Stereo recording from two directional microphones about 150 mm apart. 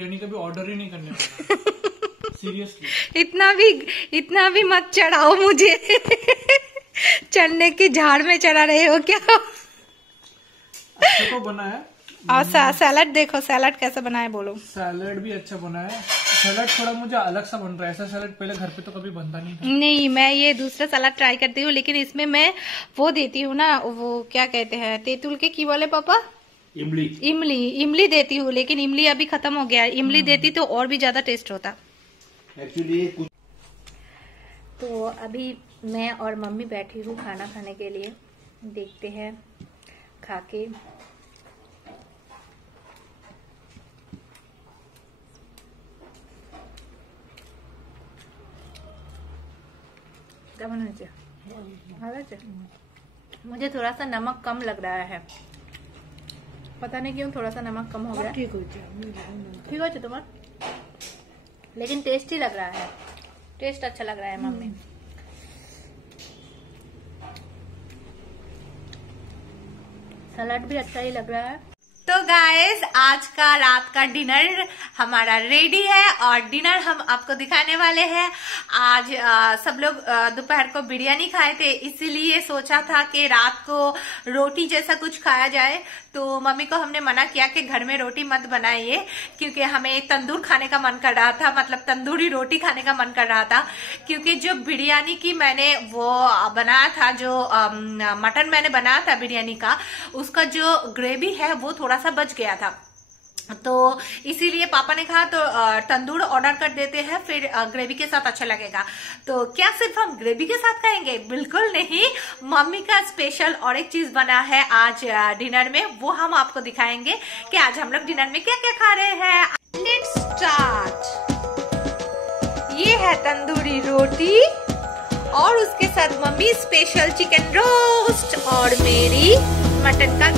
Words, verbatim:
कभी ऑर्डर ही नहीं करने वाला। सीरियसली इतना भी इतना भी मत चढ़ाओ मुझे। चढ़ने की झाड़ में चढ़ा रहे हो क्या? अच्छा तो बना है। और सा, सैलड देखो, सैलड कैसा बना है बोलो। सैलड भी अच्छा बना है। सैलड थोड़ा मुझे अलग सा बन रहा है, ऐसा सैलड पहले घर पे तो कभी बनता नहीं था। नहीं, मैं ये दूसरा सैलड ट्राई करती हूँ, लेकिन इसमें मैं वो देती हूँ ना, वो क्या कहते हैं तेतुल के की बोले पापा, इमली इमली इमली देती हूँ, लेकिन इमली अभी खत्म हो गया। इमली देती तो और भी ज्यादा टेस्ट होता एक्चुअली। तो अभी मैं और मम्मी बैठी हूँ खाना खाने के लिए, देखते हैं खा के। मुझे थोड़ा सा नमक कम लग रहा है, पता नहीं क्यों, थोड़ा सा नमक कम हो गया। ठीक हो ठीक हो तुम्हारा, लेकिन टेस्टी लग रहा है, टेस्ट अच्छा लग रहा है मम्मी। सलाद भी अच्छा ही लग रहा है। तो गाइस, आज का रात का डिनर हमारा रेडी है और डिनर हम आपको दिखाने वाले हैं। आज आ, सब लोग दोपहर को बिरयानी खाए थे, इसीलिए सोचा था कि रात को रोटी जैसा कुछ खाया जाए। तो मम्मी को हमने मना किया कि घर में रोटी मत बनाइए, क्योंकि हमें तंदूर खाने का मन कर रहा था, मतलब तंदूरी रोटी खाने का मन कर रहा था। क्योंकि जो बिरयानी की मैंने वो बनाया था, जो मटन मैंने बनाया था बिरयानी का, उसका जो ग्रेवी है वो थोड़ा सा बच गया था। तो इसीलिए पापा ने कहा तो तंदूर ऑर्डर कर देते हैं, फिर ग्रेवी के साथ अच्छा लगेगा। तो क्या सिर्फ हम ग्रेवी के साथ खाएंगे? बिल्कुल नहीं, मम्मी का स्पेशल और एक चीज बना है आज डिनर में, वो हम आपको दिखाएंगे कि आज हम लोग डिनर में क्या क्या खा रहे हैं। Let's start. ये है तंदूरी रोटी और उसके साथ मम्मी स्पेशल चिकन रोस्ट और मेरी मटन का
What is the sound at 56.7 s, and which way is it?
A woman's voice, 10° right (ahead or behind).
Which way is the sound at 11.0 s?
Centre (ahead or behind).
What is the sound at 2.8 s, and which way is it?
A woman's voice, centre (ahead or behind).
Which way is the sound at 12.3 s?
Centre (ahead or behind).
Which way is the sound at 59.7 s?
15° right (ahead or behind).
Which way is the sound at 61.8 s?
15° right (ahead or behind).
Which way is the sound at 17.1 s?
15° right (ahead or behind).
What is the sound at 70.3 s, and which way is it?
A woman's voice, 15° right (ahead or behind).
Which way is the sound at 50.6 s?
15° right (ahead or behind).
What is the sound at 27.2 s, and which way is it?
A woman's voice, 10° left (ahead or behind).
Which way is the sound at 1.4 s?
Centre (ahead or behind).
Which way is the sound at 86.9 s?
10° right (ahead or behind).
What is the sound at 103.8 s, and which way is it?
A woman's voice, 5° right (ahead or behind).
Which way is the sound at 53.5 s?
Centre (ahead or behind).